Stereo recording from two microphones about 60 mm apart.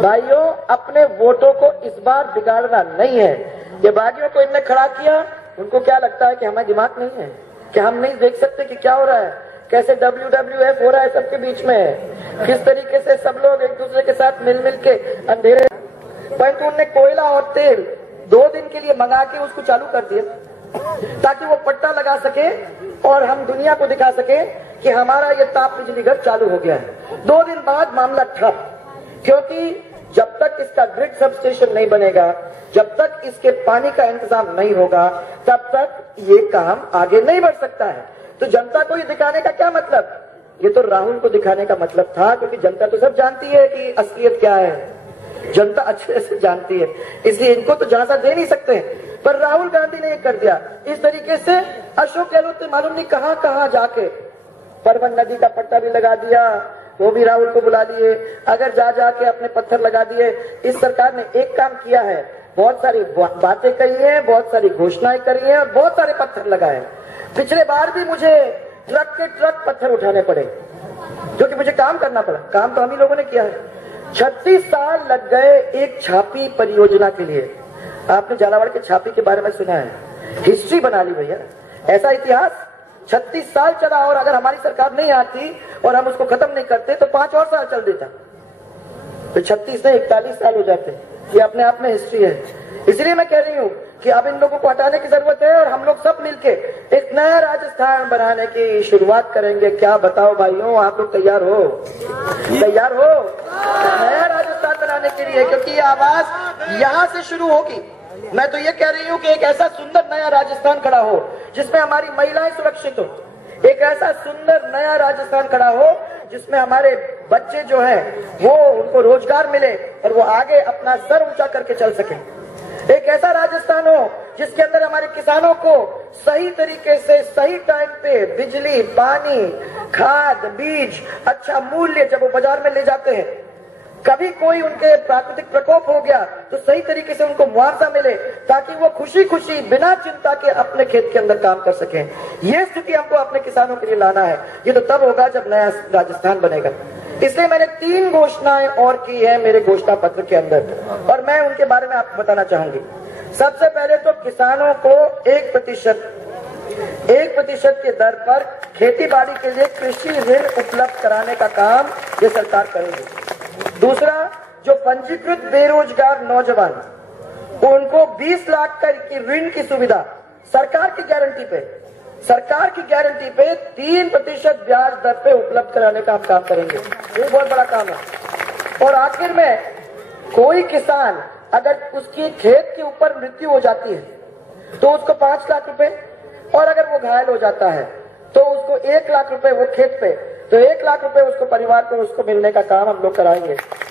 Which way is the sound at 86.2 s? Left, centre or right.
Right.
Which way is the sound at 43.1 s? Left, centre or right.
Right.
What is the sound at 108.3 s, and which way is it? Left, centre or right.
A woman's voice, centre.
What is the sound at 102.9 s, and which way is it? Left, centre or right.
A man's voice, right.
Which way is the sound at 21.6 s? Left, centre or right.
Right.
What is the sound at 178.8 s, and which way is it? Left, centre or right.
A woman's voice, right.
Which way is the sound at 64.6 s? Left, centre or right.
Right.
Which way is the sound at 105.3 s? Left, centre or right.
Centre.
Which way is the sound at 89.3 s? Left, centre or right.
Right.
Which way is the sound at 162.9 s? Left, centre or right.
Left.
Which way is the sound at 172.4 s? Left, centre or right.
Right.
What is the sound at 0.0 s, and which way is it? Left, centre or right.
A man's voice, centre.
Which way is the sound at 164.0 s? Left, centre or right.
Right.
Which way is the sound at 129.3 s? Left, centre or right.
Right.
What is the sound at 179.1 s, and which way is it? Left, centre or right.
A man's voice, right.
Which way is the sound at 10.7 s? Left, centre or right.
Right.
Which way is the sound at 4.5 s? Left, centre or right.
Right.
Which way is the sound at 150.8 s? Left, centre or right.
Right.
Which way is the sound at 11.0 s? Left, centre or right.
Right.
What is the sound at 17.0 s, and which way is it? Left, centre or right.
A woman's voice, right.